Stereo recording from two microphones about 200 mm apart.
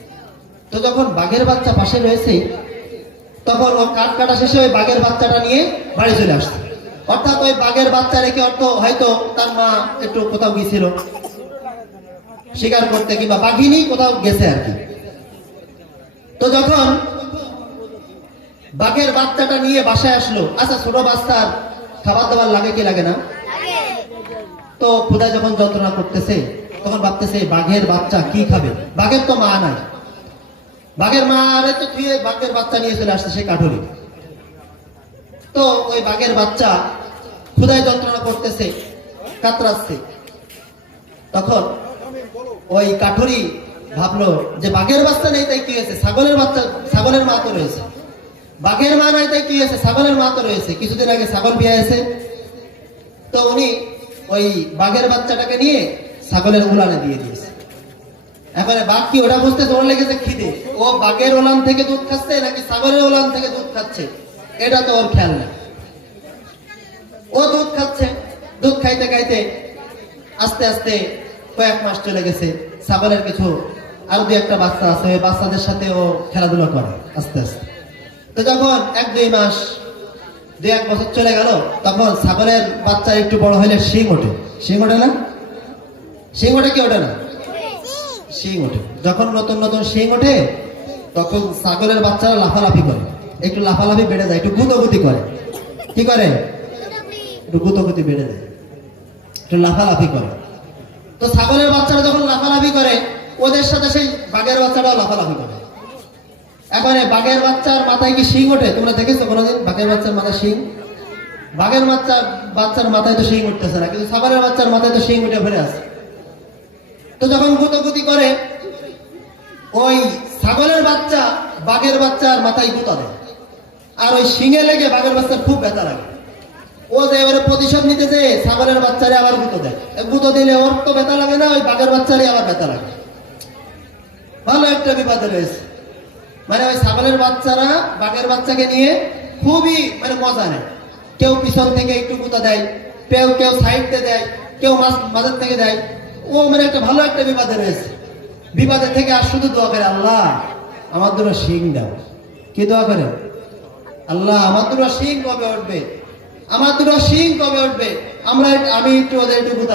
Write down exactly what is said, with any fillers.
তো যখন বাঘের বাচ্চা পাশে রয়েছে তখন ও কাঠ কাটা শেষে ওই বাঘের বাচ্চাটা নিয়ে বাড়ি চলে আসছে। অর্থাৎ ওই বাঘের বাচ্চা রেখে অর্থ হয়তো তার মা একটু কোথাও গিয়েছিল শিকার করতে, কিংবা বাঘিনী কোথাও গেছে আর কি। তো যখন বাঘের বাচ্চাটা নিয়ে বাসায় আসলো, আচ্ছা ছোট বাচ্চার খাবার দাবার লাগে কি লাগে না? তো ক্ষুধা যখন যন্ত্রণা করতেছে তখন ভাবতেছে বাঘের বাচ্চা কি খাবে, বাঘের তো মা নাই, বাঘের মা আরে তো তুই বাঘের বাচ্চা নিয়ে চলে আসছে সে কাঠুরি। তো ওই বাঘের বাচ্চা ক্ষুধায় যন্ত্রণা করতেছে, কাতরাচ্ছে। তখন ওই কাঠুরি ভাবলো যে বাঘের বাচ্চা নেই তাই কি হয়েছে, ছাগলের বাচ্চা ছাগলের মা তো রয়েছে, বাঘের মা নাই তাই কি হয়েছে, ছাগলের মা তো রয়েছে, কিছুদিন আগে ছাগল বিয়ে হয়েছে। তো উনি ওই বাঘের বাচ্চাটাকে নিয়ে ছাগলের উলানে দিয়ে দিয়েছে। এখন বাঘ কি ওটা বুঝতে জোর লেগেছে খিদে, ও বাঘের উলান থেকে দুধ খাচ্ছে নাকি ছাগলের উলান থেকে দুধ খাচ্ছে এটা তো ওর খেয়াল নেই। ও দুধ খাচ্ছে, দুধ খাইতে খাইতে আস্তে আস্তে কয়েক মাস চলে গেছে। ছাগলের কিছু আরো দু একটা বাচ্চা আছে, ওই বাচ্চাদের সাথে ও খেলাধুলা করে আস্তে আস্তে। তো যখন এক দুই মাস দুই এক বছর চলে গেল তখন ছাগলের বাচ্চা একটু বড় হলে শিং ওঠে, শিং ওঠে না? শিং ওঠে কি ওঠে না? শিং ওঠে। যখন নতুন নতুন শিং ওঠে তখন ছাগলের বাচ্চারা লাফালাফি করে, একটু লাফালাফি বেড়ে যায়, একটু গুতগুতি করে। কি করে? একটু গুতগুতি বেড়ে যায়, একটু লাফালাফি করে। তো ছাগলের বাচ্চারা যখন লাফালাফি করে ওদের সাথে সেই বাঘের বাচ্চাটাও লাফালাফি করে। এখন বাঘের বাচ্চার মাথায় কি শিং ওঠে? তোমরা দেখেছো কোনোদিন বাঘের বাচ্চার মাথায় শিং? বাঘের বাচ্চা বাচ্চার মাথায় তো শিং উঠতেছে না, কিন্তু ছাগলের বাচ্চার মাথায় তো শিং উঠে ফেলে আছে। তো যখন গুতগুতি করে ওই ছাগলের বাচ্চা বাঘের বাচ্চার মাথায় গুতা দেয়, আর ওই শিঙে লেগে বাঘের বাচ্চার খুব ব্যথা লাগে। ও যে এবারে প্রতিশোধ নিতে যে ছাগলের বাচ্চারে আবার গুতো দেয়, গুতো দিলে ওর তো ব্যথা লাগে না, ওই বাঘের বাচ্চারে আবার ব্যথা লাগে। ভালো একটা বিপদে রয়েছে। মানে ওই ছাগলের বাচ্চারা বাঘের বাচ্চাকে নিয়ে খুবই মানে মজা নেয়। কেউ পিছন থেকে একটু গুতা দেয়, কেউ কেউ সাইডতে দেয়, কেউ মাঝের থেকে দেয়। ও মানে একটা ভালো একটা বিপদে রয়েছে। বিপদে থেকে আর শুধু দোয়া করে, আল্লাহ আমার দুটো শিং দাও। কি দোয়া করে? আল্লাহ আমার দুটো শিং কবে উঠবে, আমার দুটো শিং কবে উঠবে, আমরা আমি একটু ওদের একটু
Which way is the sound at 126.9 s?
50° right (ahead or behind).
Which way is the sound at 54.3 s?
50° right (ahead or behind).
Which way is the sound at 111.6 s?
50° right (ahead or behind).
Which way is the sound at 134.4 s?
50° right (ahead or behind).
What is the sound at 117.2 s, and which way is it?
A man's voice, 50° right (ahead or behind).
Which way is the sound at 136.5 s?
50° right (ahead or behind).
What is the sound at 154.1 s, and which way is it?
A man's voice, 50° right (ahead or behind).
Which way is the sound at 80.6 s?
50° right (ahead or behind).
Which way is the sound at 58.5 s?
50° right (ahead or behind).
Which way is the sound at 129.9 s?
50° right (ahead or behind).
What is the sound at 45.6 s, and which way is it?
A man's voice, 50° right (ahead or behind).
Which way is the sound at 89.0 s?
50° right (ahead or behind).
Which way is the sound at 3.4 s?
50° right (ahead or behind).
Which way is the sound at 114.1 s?
50° right (ahead or behind).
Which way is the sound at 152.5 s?
50° right (ahead or behind).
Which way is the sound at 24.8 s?
50° right (ahead or behind).